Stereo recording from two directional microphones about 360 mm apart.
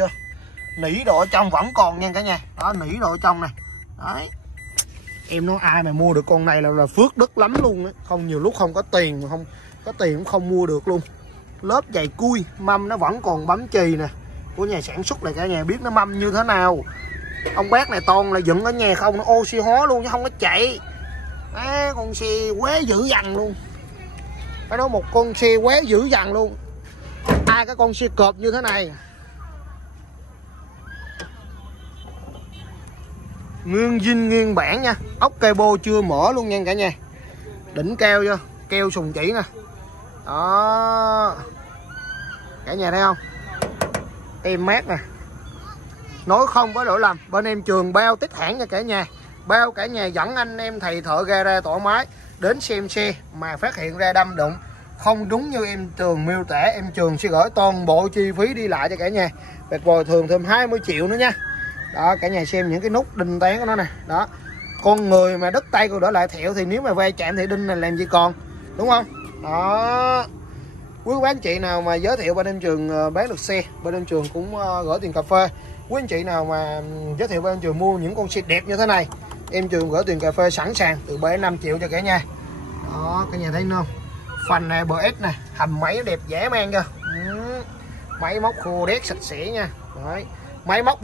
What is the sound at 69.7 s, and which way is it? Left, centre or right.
Speech, right.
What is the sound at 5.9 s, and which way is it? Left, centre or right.
Speech, right.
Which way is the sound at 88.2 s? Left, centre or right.
Centre.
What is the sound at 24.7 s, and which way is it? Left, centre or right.
A man's voice, centre.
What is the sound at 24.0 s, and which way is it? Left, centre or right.
Vehicle, right.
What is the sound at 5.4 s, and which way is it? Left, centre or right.
Speech, right.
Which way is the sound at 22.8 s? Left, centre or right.
Centre.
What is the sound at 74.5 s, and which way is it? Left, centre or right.
Speech, centre.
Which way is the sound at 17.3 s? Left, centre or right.
Right.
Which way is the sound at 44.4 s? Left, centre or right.
Centre.